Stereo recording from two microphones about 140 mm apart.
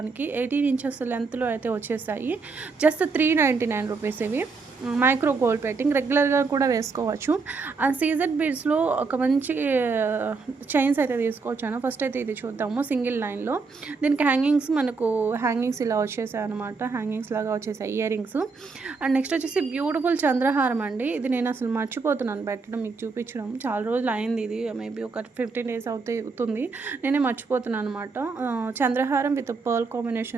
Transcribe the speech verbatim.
మనకి eighteen inches లెంత్లో అయితే వచ్చేసాయి. Just three ninety nine rupees ఇవి. మైక్రో గోల్డ్ ప్లేటింగ్ రెగ్యులర్గా కూడా వేసుకోవచ్చు. ఆ సీజెడ్ బీడ్స్లో ఒక మంచి చైన్స్ అయితే తీసుకోవచ్చాను. ఫస్ట్ అయితే ఇది చూద్దాము సింగిల్ లైన్లో. దీనికి హ్యాంగింగ్స్ మనకు హ్యాంగింగ్స్ ఇలా వచ్చేసాయి అనమాట. హ్యాంగింగ్స్ లాగా వచ్చేసాయి ఇయర్ రింగ్స్. అండ్ నెక్స్ట్ వచ్చేసి బ్యూటిఫుల్ చంద్రహారం అండి. ఇది నేను అసలు మర్చిపోతున్నాను పెట్టడం, మీకు చూపించడం. చాలా రోజులు అయింది ఇది, మేబీ ఒక ఫిఫ్టీన్ డేస్ అవుతుంది, నేనే మర్చిపోతున్నాను అనమాట. చంద్రహారం విత్ పర్ల్ కాంబినేషన్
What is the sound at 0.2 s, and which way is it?
A woman's voice, 15° right (ahead or behind).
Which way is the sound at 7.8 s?
10° right (ahead or behind).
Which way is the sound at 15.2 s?
15° right (ahead or behind).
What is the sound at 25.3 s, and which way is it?
A woman's voice, 15° right (ahead or behind).